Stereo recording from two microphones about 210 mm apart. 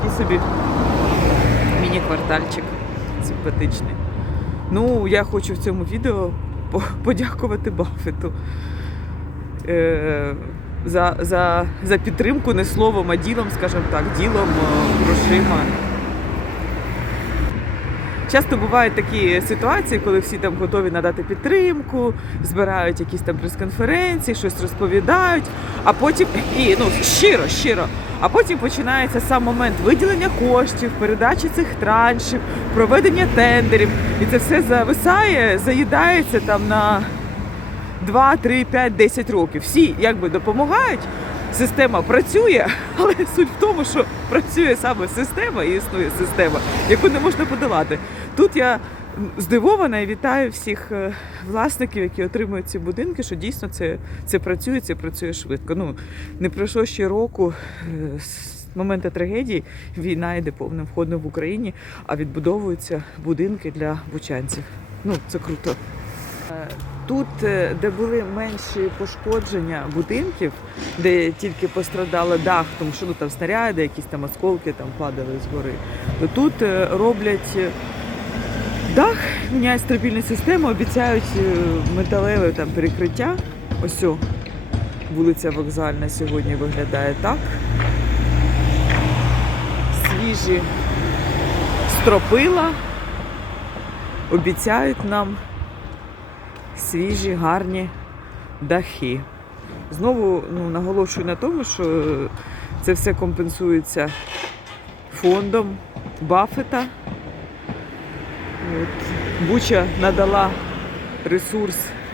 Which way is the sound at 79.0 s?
5° right (ahead or behind).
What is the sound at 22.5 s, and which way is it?
Speech, centre (ahead or behind).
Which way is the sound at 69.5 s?
10° right (ahead or behind).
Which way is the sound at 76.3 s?
5° right (ahead or behind).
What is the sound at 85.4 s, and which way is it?
Speech, 15° right (ahead or behind).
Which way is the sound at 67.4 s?
Centre (ahead or behind).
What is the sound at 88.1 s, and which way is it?
Vehicle, 50° left (ahead or behind).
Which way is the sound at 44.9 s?
Centre (ahead or behind).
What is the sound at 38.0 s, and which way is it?
Speech, 5° right (ahead or behind).